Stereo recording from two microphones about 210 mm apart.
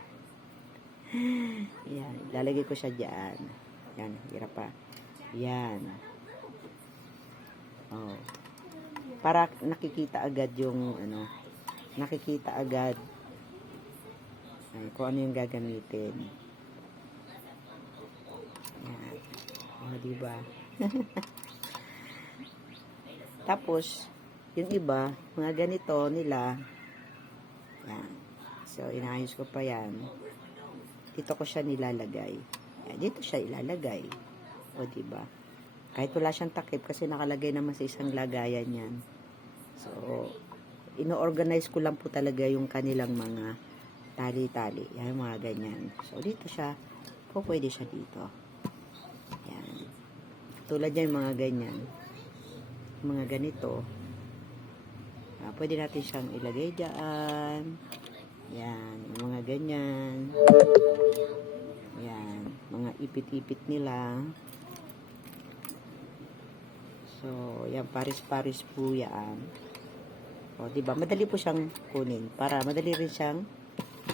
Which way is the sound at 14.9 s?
10° left (ahead or behind).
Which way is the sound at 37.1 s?
15° left (ahead or behind).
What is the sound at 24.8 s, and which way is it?
Speech, 10° left (ahead or behind).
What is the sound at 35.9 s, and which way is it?
Speech, 10° left (ahead or behind).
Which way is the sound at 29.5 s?
10° left (ahead or behind).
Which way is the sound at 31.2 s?
15° left (ahead or behind).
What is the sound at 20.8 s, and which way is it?
Speech, 10° left (ahead or behind).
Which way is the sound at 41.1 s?
5° left (ahead or behind).